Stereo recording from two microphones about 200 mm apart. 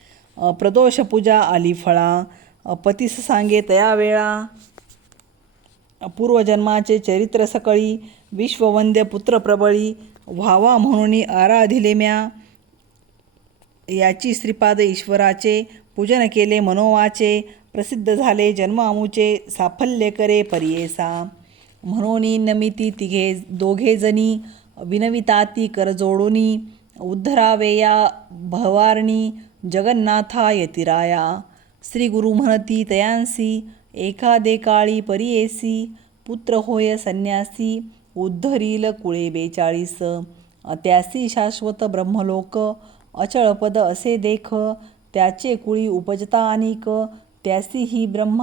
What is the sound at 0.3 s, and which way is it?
Speech, 45° right (ahead or behind).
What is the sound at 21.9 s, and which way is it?
Speech, 25° right (ahead or behind).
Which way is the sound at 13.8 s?
55° right (ahead or behind).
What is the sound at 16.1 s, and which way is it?
Speech, 45° right (ahead or behind).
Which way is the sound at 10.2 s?
50° right (ahead or behind).